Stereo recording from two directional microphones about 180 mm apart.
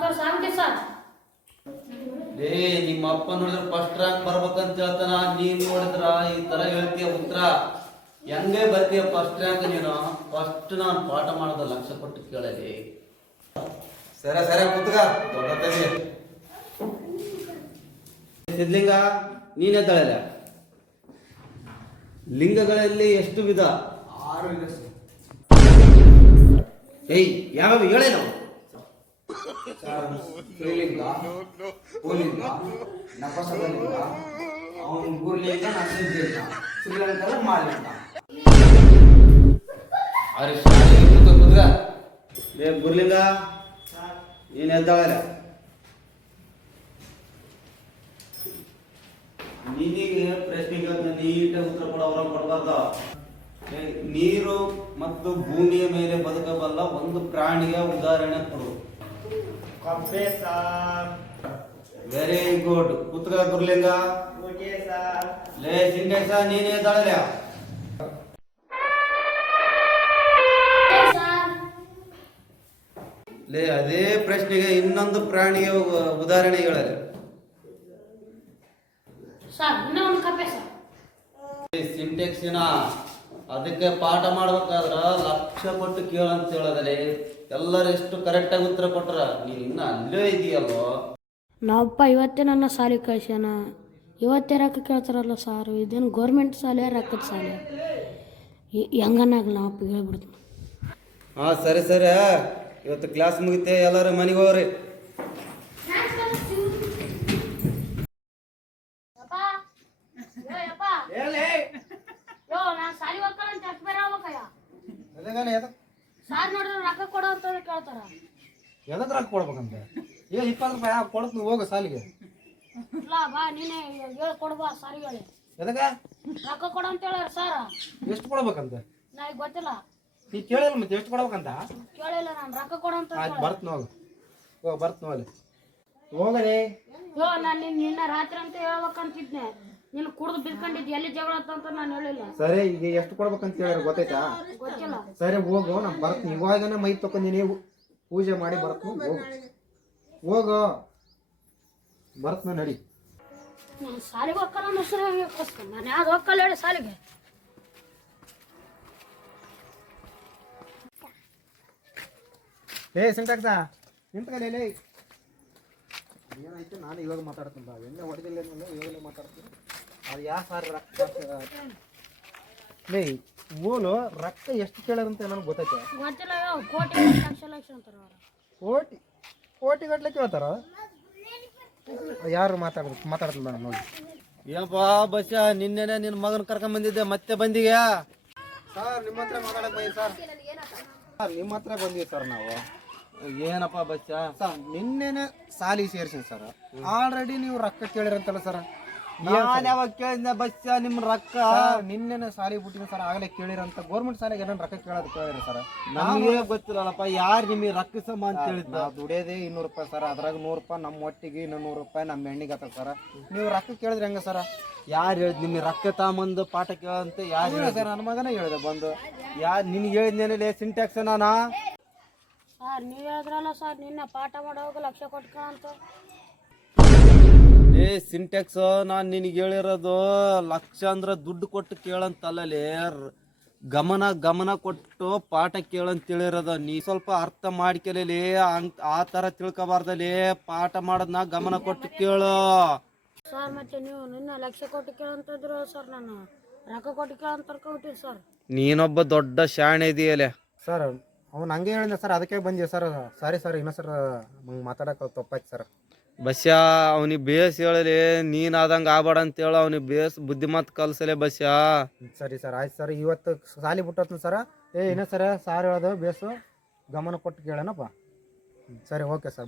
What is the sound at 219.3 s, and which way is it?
Speech, 10° left (ahead or behind).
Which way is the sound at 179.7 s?
Centre (ahead or behind).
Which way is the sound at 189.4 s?
Centre (ahead or behind).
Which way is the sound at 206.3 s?
10° left (ahead or behind).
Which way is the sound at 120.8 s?
Centre (ahead or behind).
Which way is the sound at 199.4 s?
10° left (ahead or behind).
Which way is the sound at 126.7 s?
5° right (ahead or behind).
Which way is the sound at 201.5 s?
10° right (ahead or behind).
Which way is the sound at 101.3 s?
45° right (ahead or behind).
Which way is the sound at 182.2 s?
5° left (ahead or behind).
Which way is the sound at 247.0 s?
10° right (ahead or behind).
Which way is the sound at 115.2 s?
Centre (ahead or behind).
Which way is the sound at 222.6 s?
10° right (ahead or behind).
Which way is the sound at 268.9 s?
Centre (ahead or behind).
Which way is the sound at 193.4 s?
10° left (ahead or behind).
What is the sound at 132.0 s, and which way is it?
A woman's voice, 10° right (ahead or behind).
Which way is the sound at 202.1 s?
10° right (ahead or behind).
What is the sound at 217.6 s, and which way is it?
Speech, 10° right (ahead or behind).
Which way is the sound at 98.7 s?
40° left (ahead or behind).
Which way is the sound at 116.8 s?
5° right (ahead or behind).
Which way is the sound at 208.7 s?
5° right (ahead or behind).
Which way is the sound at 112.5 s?
Centre (ahead or behind).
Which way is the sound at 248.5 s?
5° right (ahead or behind).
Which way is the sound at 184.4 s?
5° right (ahead or behind).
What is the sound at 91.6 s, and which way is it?
A woman's voice, 40° left (ahead or behind).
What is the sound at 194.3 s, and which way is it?
Speech, 10° right (ahead or behind).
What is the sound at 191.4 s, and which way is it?
Speech, 10° right (ahead or behind).